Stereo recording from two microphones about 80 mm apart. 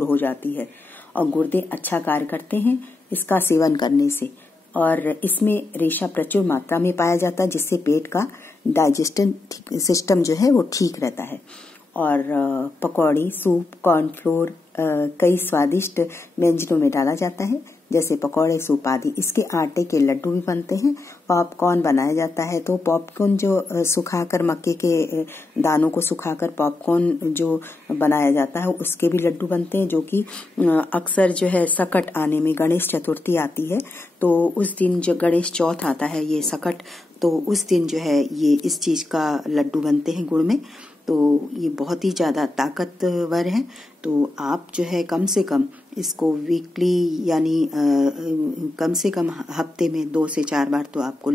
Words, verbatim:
हो जाती है और गुर्दे अच्छा कार्य करते हैं इसका सेवन करने से। और इसमें रेशा प्रचुर मात्रा में पाया जाता है जिससे पेट का डाइजेस्टिव सिस्टम जो है वो ठीक रहता है। और पकौड़ी, सूप, कॉर्नफ्लोर कई स्वादिष्ट व्यंजनों में डाला जाता है जैसे पकौड़े, सूप आदि। इसके आटे के लड्डू भी बनते हैं। पॉपकॉर्न बनाया जाता है तो पॉपकॉर्न जो सुखाकर मक्के के दानों को सुखाकर पॉपकॉर्न जो बनाया जाता है उसके भी लड्डू बनते हैं, जो कि अक्सर जो है सकट आने में गणेश चतुर्थी आती है तो उस दिन जो गणेश चौथ आता है ये सकट, तो उस दिन जो है ये इस चीज का लड्डू बनते हैं गुड़ में। तो ये बहुत ही ज़्यादा ताकतवर है। तो आप जो है कम से कम इसको वीकली यानी कम से कम हफ्ते में दो से चार बार तो आपको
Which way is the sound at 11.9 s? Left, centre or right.
Left.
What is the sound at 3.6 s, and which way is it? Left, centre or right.
A woman's voice, left.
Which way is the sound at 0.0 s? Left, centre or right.
Left.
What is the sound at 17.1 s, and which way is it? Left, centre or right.
Speech, left.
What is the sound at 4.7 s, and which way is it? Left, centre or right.
A woman's voice, left.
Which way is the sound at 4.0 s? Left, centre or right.
Left.